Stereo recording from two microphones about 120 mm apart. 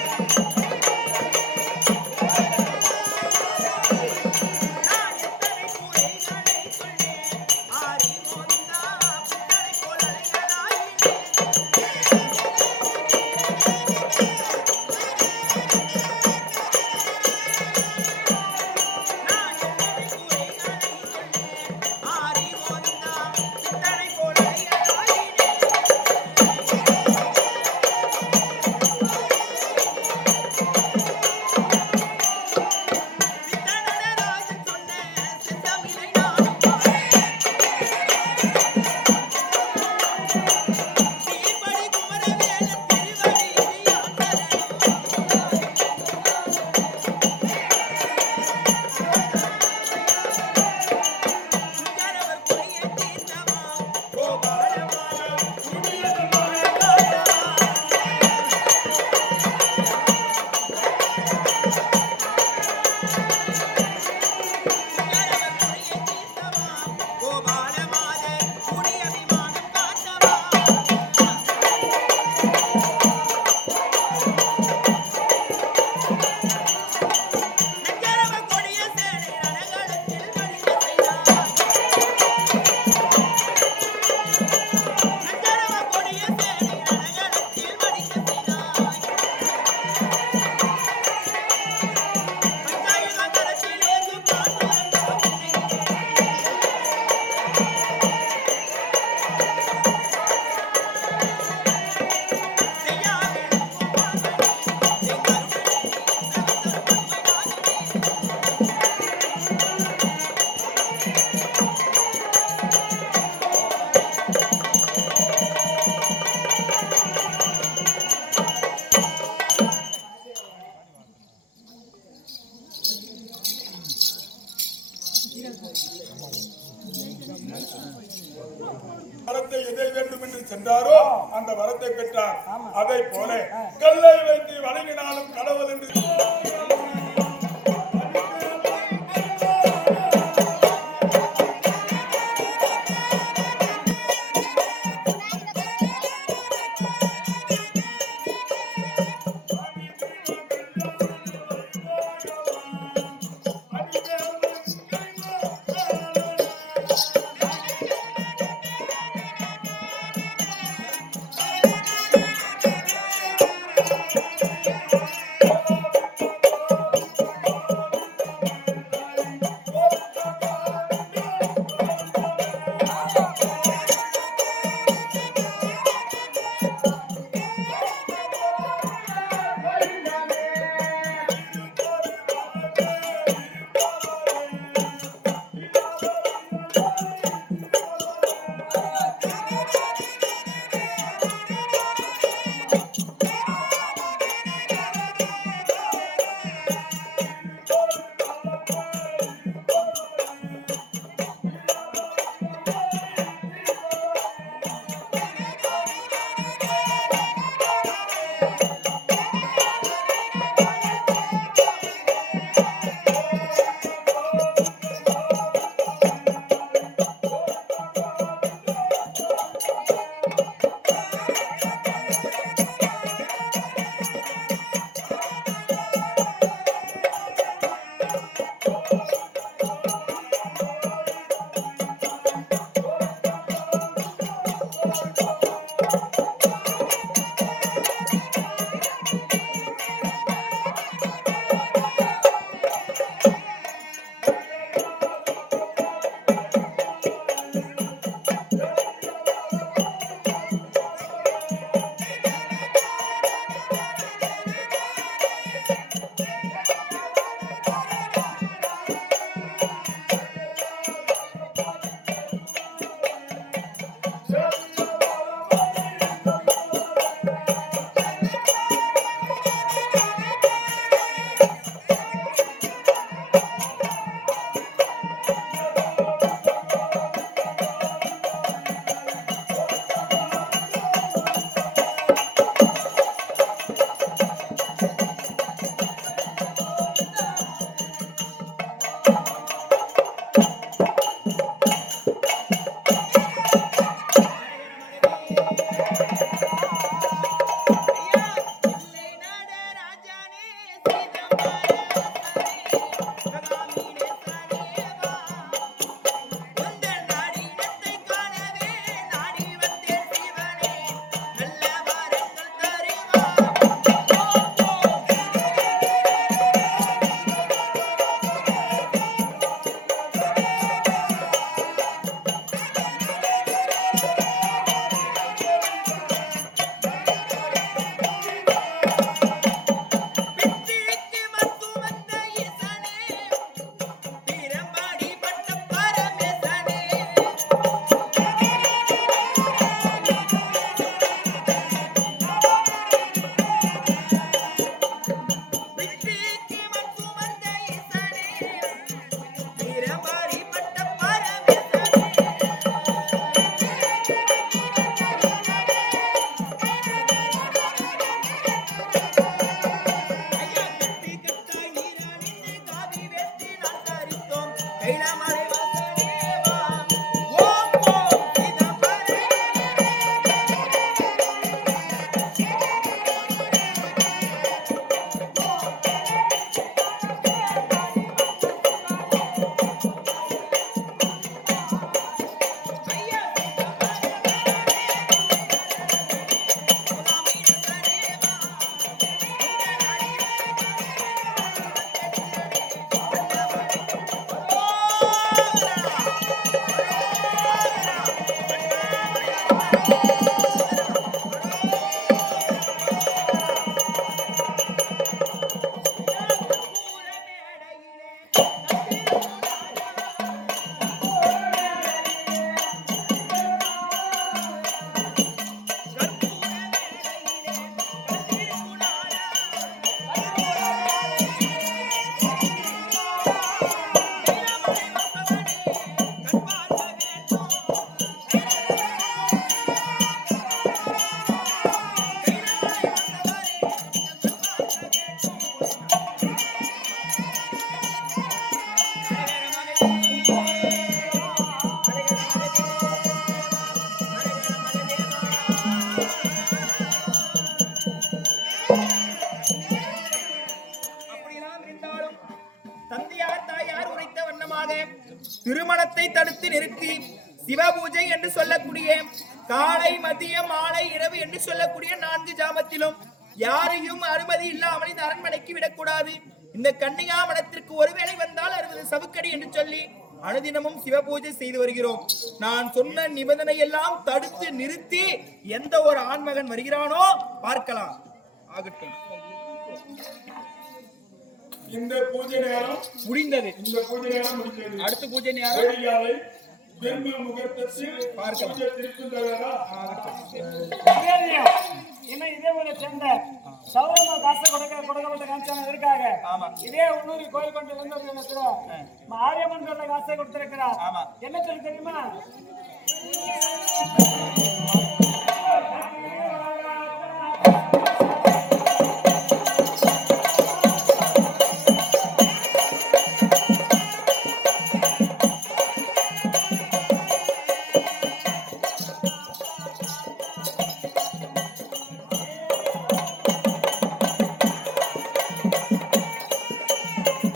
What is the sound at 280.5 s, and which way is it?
Music, 15° right (ahead or behind).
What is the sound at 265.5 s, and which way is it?
Music, 15° right (ahead or behind).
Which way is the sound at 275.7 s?
15° right (ahead or behind).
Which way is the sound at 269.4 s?
15° right (ahead or behind).